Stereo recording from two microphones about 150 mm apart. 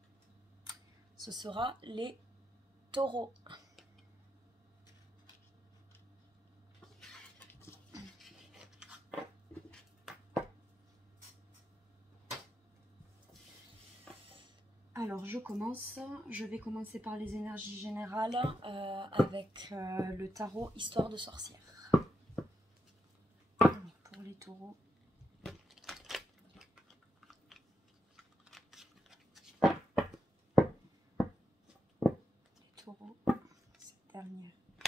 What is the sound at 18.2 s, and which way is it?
Speech, 30° right (ahead or behind).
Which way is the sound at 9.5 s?
5° left (ahead or behind).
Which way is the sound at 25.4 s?
Centre (ahead or behind).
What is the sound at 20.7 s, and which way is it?
Speech, 35° right (ahead or behind).